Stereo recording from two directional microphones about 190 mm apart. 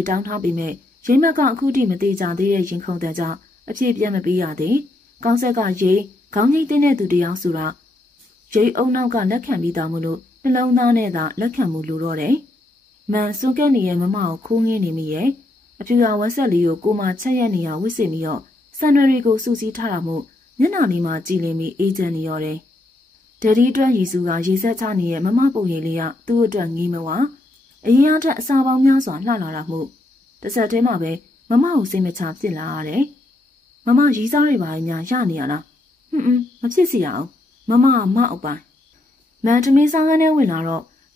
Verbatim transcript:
တောင်းထားပေမဲ့ရိမက်ကအခုထိမသေးကြသေးတဲ့ရင်ခုန်တန်ကြောင့်အဖြစ်ပြတ်မပေးရသေး။ကောင်းဆက်ကရိခေါင်းကြီးတင်းတဲ့သူတယောက်ဆိုတာရိအုံနောက်ကလက်ခံပြီးသားမို့လို့နှလုံးသားနဲ့သာလက်ခံမှုလိုတော့တယ်။မန်စွန်ကက်နေရဲ့မမကိုခိုးငင်းနေမိရဲ့အဖြူရောင်ဝက်ဆက်လေးကိုကိုမချက်ရက်နေရဝစ်စစ်ပြီးတော့စံရွယ်တွေကိုစူးစီးထားတာမို့မျက်နှာလေးမှာကြည်လင်ပြီးအေးချမ်းနေရတယ်။ဒယ်ဒီအတွက်ယေစုကရေဆက်ချနေရဲ့မမပုံရိပ်လေးကသူ့အတွက်ငေးမဝါအရင်အထက်အစာပေါင်းများစွာလှလာတာမို့တစ်ဆက်တည်းမှာပဲမမကိုစိတ်မချဖြစ်လာရတယ်။မမရီးစားတွေပါညာရနေရလား။ဟွန်းဟွန်းမဖြစ်စီရအောင်မမကမအုပ်ပိုင်းမန်ထမင်းစားကန်းထဲဝင်လာတော့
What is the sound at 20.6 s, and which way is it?
Speech, 50° right (ahead or behind).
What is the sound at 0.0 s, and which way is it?
A woman's voice, 45° right (ahead or behind).